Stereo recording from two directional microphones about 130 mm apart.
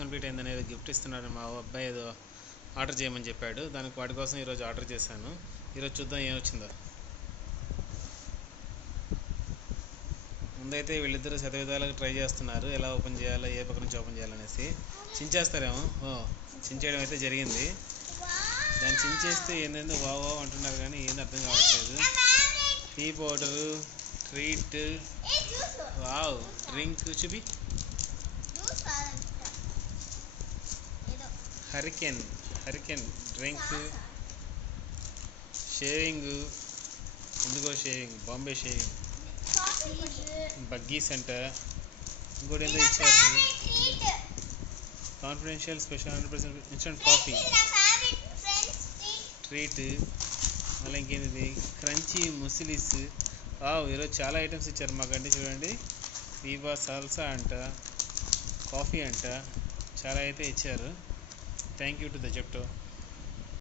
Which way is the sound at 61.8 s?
5° right (ahead or behind).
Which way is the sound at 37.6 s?
10° right (ahead or behind).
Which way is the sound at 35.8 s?
20° right (ahead or behind).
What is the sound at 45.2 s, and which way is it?
Speech, 15° right (ahead or behind).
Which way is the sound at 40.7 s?
10° right (ahead or behind).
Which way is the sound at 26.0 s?
10° right (ahead or behind).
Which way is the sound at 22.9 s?
25° right (ahead or behind).